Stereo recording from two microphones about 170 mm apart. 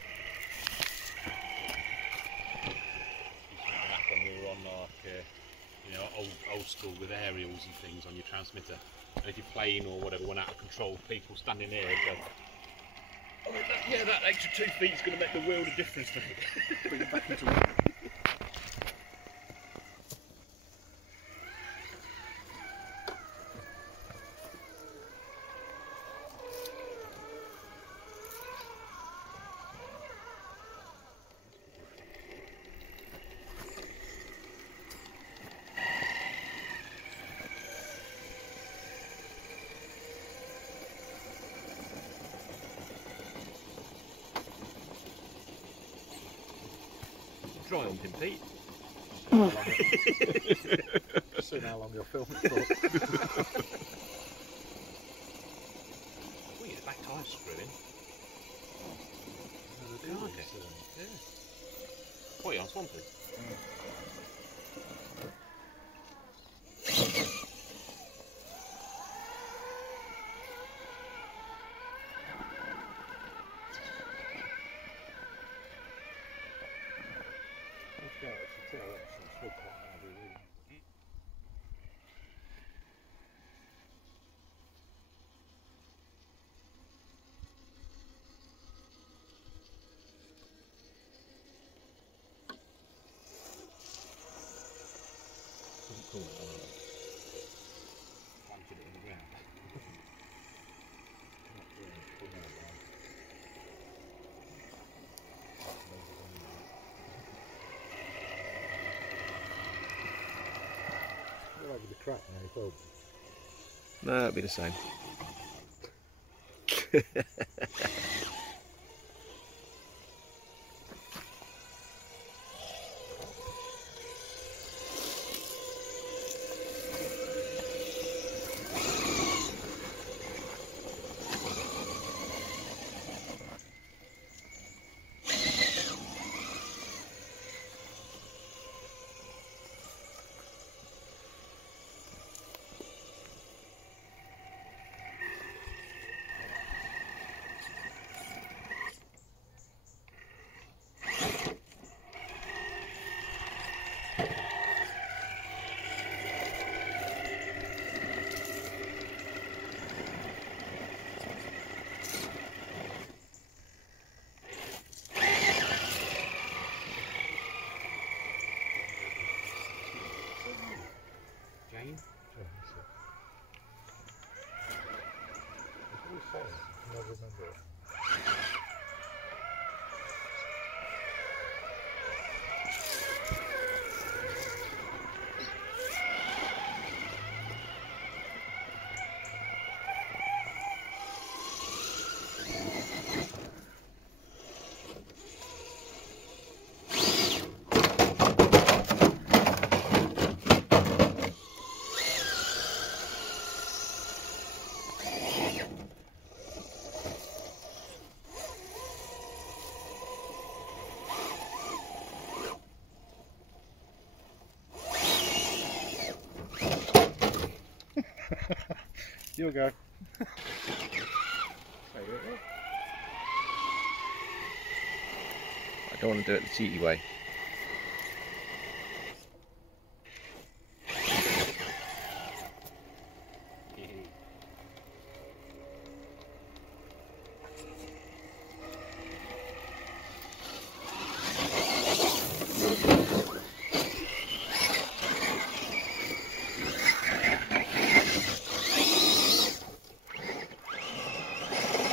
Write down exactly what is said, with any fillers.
Back when we were on like uh, you know old old school with aerials and things on your transmitter, and if your plane or whatever went out of control, people standing there would go, oh that, yeah, that extra two feet is going to make the world of difference for me. Bring it back into work. Dry humping, Pete. Just seeing how long you're filming for. We get a back tyre screw in. Oh. No, can't it? Yeah. What are you on, Swampy? Mm. Cool. Planted it in the ground. You're over the crack now, folks. No, it'll be the same. I never remember it. You'll go. I don't want to do it the cheaty way.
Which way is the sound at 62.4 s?
40° left (ahead or behind).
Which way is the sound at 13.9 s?
90° left.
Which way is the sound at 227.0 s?
40° left (ahead or behind).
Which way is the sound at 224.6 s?
40° left (ahead or behind).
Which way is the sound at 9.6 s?
85° left.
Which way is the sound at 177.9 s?
45° left (ahead or behind).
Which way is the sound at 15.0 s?
75° left (ahead or behind).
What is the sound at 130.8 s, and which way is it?
Vehicle, 35° left (ahead or behind).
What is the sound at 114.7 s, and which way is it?
Vehicle, 45° left (ahead or behind).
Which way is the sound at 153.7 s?
40° left (ahead or behind).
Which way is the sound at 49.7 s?
70° left (ahead or behind).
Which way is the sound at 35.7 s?
Centre (ahead or behind).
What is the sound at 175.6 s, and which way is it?
Neigh, 50° left (ahead or behind).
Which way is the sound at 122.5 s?
45° left (ahead or behind).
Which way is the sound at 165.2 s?
35° left (ahead or behind).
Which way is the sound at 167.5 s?
Centre (ahead or behind).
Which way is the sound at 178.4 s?
45° left (ahead or behind).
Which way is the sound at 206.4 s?
20° left (ahead or behind).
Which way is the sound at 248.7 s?
40° left (ahead or behind).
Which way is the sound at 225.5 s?
40° left (ahead or behind).